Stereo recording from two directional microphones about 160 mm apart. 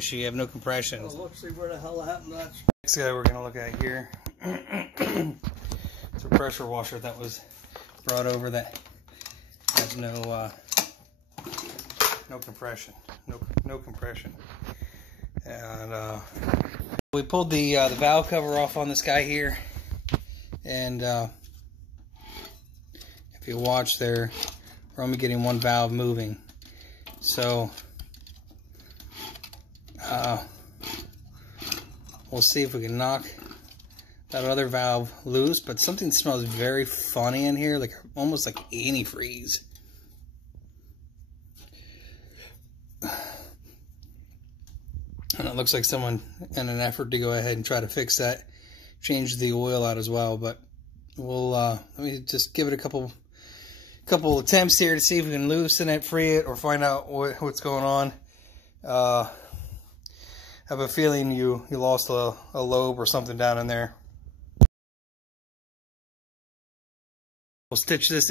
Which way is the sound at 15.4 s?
5° left (ahead or behind).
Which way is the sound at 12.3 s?
5° left (ahead or behind).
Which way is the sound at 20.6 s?
20° left (ahead or behind).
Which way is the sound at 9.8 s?
25° left (ahead or behind).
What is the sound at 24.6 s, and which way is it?
Speech, 15° left (ahead or behind).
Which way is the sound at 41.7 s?
30° left (ahead or behind).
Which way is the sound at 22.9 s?
20° left (ahead or behind).